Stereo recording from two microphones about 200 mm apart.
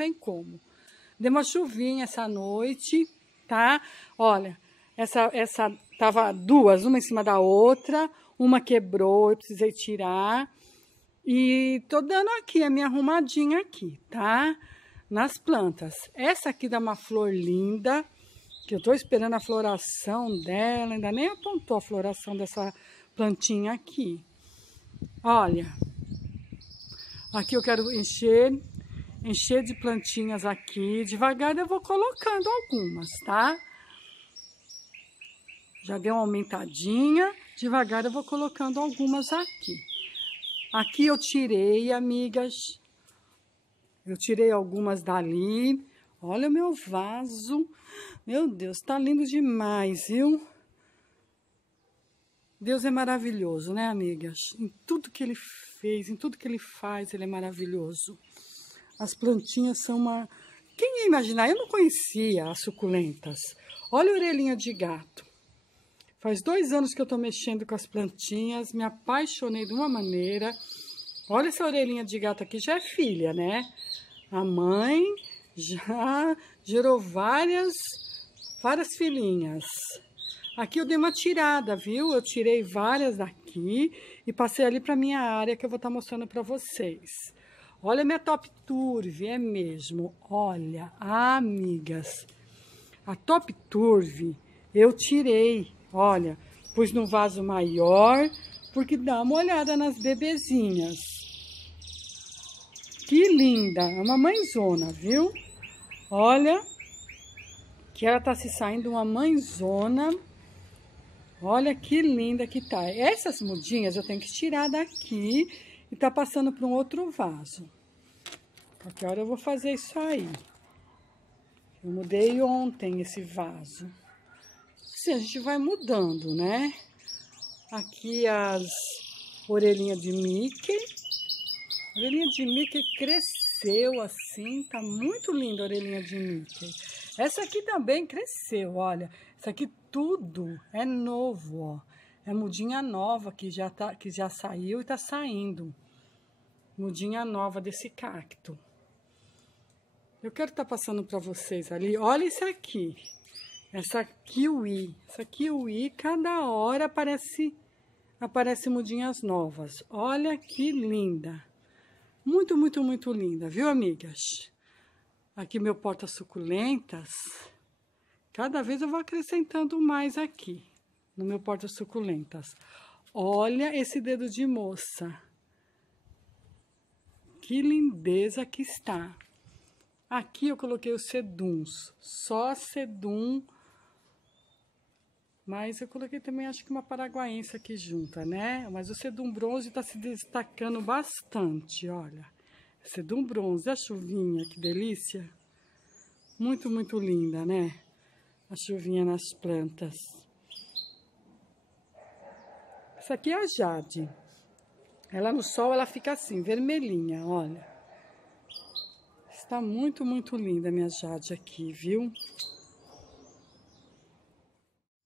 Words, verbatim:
tem como. Deu uma chuvinha essa noite, tá? Olha, essa, essa tava duas, uma em cima da outra, uma quebrou, eu precisei tirar. E tô dando aqui a minha arrumadinha aqui, tá? Nas plantas. Essa aqui dá uma flor linda, que eu tô esperando a floração dela, ainda nem apontou a floração dessa plantinha aqui. Olha, aqui eu quero encher... encher de plantinhas aqui, devagar eu vou colocando algumas, tá? Já deu uma aumentadinha, devagar eu vou colocando algumas aqui. Aqui eu tirei, amigas, eu tirei algumas dali. Olha o meu vaso, meu Deus, tá lindo demais, viu? Deus é maravilhoso, né, amigas? Em tudo que Ele fez, em tudo que Ele faz, Ele é maravilhoso. As plantinhas são uma... Quem ia imaginar? Eu não conhecia as suculentas. Olha a orelhinha de gato. Faz dois anos que eu tô mexendo com as plantinhas. Me apaixonei de uma maneira. Olha essa orelhinha de gato aqui. Já é filha, né? A mãe já gerou várias, várias filhinhas. Aqui eu dei uma tirada, viu? Eu tirei várias daqui e passei ali pra minha área que eu vou estar mostrando pra vocês. Olha a minha Top Turve, é mesmo. Olha, amigas, a Top Turve eu tirei. Olha, pus num vaso maior, porque dá uma olhada nas bebezinhas. Que linda, é uma mãezona, viu? Olha, que ela tá se saindo uma mãezona. Olha que linda que tá. Essas mudinhas eu tenho que tirar daqui. E tá passando para um outro vaso. Qualquer hora eu vou fazer isso aí. Eu mudei ontem esse vaso. Sim, a gente vai mudando, né? Aqui as orelhinhas de Mickey. A orelhinha de Mickey cresceu assim. Tá muito linda a orelhinha de Mickey. Essa aqui também cresceu, olha. Isso aqui tudo é novo, ó. É mudinha nova que já, tá, que já saiu e tá saindo. Mudinha nova desse cacto. Eu quero estar tá passando para vocês ali. Olha isso aqui. Essa kiwi. Essa kiwi, cada hora aparece, aparece mudinhas novas. Olha que linda. Muito, muito, muito linda. Viu, amigas? Aqui meu porta-suculentas. Cada vez eu vou acrescentando mais aqui. No meu porta-suculentas. Olha esse dedo de moça. Que lindeza que está. Aqui eu coloquei os seduns. Só sedum. Mas eu coloquei também, acho que uma paraguaense aqui junta, né? Mas o sedum bronze está se destacando bastante, olha. Sedum bronze, a chuvinha, que delícia. Muito, muito linda, né? A chuvinha nas plantas. Essa aqui é a Jade. Ela no sol, ela fica assim, vermelhinha, olha. Está muito, muito linda a minha Jade aqui, viu?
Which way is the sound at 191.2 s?
Centre (ahead or behind).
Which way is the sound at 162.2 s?
5° right (ahead or behind).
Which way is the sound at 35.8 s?
5° left (ahead or behind).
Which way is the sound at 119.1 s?
Centre (ahead or behind).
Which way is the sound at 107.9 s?
Centre (ahead or behind).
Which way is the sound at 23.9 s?
Centre (ahead or behind).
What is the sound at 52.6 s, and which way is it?
A man's voice, 10° left (ahead or behind).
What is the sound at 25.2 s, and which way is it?
Speech, 5° right (ahead or behind).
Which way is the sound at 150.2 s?
Centre (ahead or behind).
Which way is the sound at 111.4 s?
Centre (ahead or behind).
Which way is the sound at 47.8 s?
5° left (ahead or behind).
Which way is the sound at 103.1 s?
5° right (ahead or behind).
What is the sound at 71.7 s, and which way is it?
Speech, centre (ahead or behind).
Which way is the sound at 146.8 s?
5° left (ahead or behind).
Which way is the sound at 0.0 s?
Centre (ahead or behind).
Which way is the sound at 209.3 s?
10° right (ahead or behind).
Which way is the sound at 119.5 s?
Centre (ahead or behind).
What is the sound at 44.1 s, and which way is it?
Speech, 5° left (ahead or behind).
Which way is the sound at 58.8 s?
15° right (ahead or behind).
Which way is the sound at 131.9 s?
Centre (ahead or behind).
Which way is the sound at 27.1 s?
5° left (ahead or behind).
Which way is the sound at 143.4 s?
Centre (ahead or behind).